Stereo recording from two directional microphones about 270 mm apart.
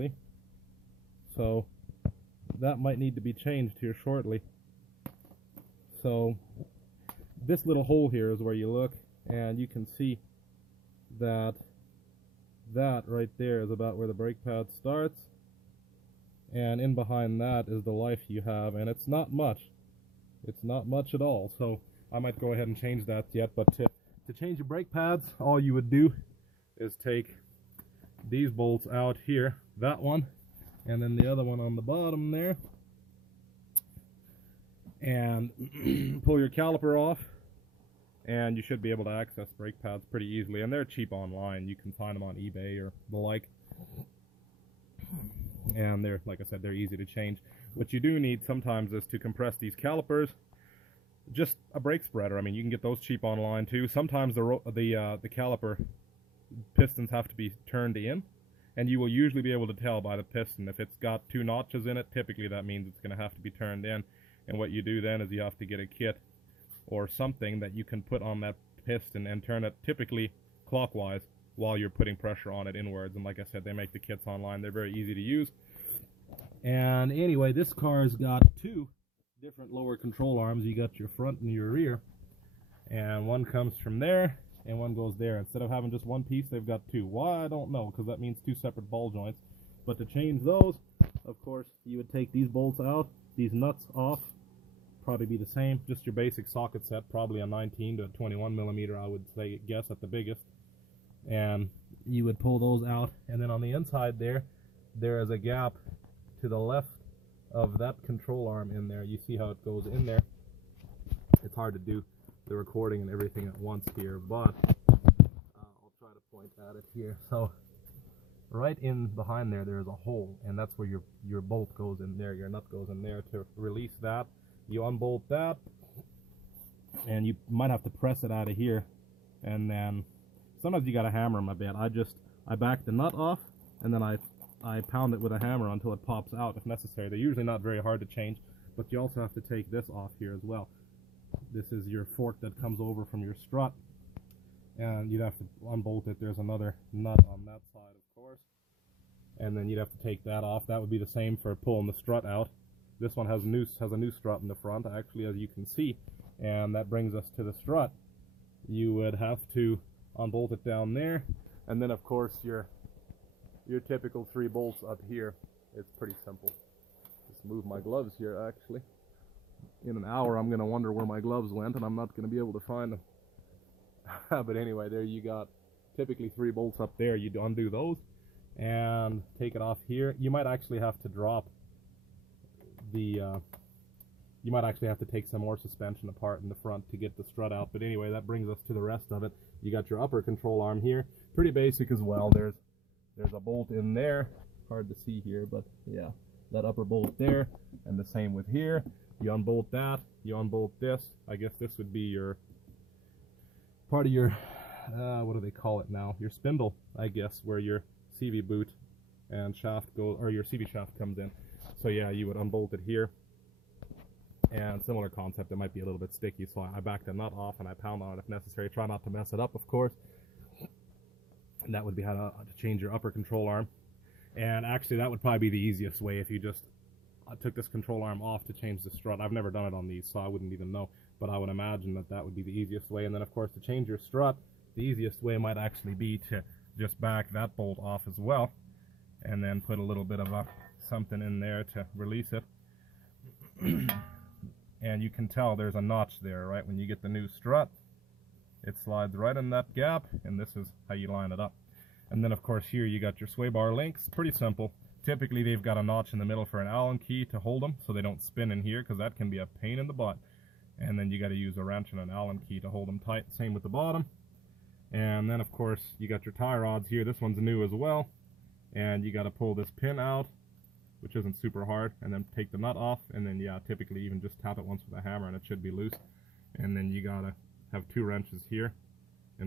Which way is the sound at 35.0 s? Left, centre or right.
Left.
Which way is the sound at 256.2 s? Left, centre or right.
Centre.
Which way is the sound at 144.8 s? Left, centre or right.
Left.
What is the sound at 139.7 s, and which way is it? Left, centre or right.
Speech, left.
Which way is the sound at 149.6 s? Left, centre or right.
Centre.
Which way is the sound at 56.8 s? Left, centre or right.
Left.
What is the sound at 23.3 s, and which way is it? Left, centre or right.
Speech, left.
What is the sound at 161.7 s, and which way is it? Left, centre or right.
Speech, centre.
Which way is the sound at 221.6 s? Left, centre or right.
Left.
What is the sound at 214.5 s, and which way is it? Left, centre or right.
Speech, left.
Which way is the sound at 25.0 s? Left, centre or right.
Left.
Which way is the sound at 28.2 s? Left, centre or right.
Left.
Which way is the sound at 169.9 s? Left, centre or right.
Centre.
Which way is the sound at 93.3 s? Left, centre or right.
Left.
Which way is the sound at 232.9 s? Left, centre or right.
Centre.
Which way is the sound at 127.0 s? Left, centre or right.
Left.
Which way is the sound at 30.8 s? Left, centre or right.
Left.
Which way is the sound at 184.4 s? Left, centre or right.
Left.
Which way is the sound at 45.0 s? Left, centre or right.
Left.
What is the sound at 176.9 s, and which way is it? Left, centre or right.
Speech, left.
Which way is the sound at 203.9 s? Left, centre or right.
Left.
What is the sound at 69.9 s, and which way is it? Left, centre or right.
Speech, left.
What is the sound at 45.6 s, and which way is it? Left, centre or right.
Speech, left.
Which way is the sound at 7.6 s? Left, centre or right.
Left.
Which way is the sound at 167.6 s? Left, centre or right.
Centre.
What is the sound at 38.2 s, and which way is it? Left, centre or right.
Speech, left.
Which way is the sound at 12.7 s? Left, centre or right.
Left.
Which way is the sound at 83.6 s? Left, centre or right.
Left.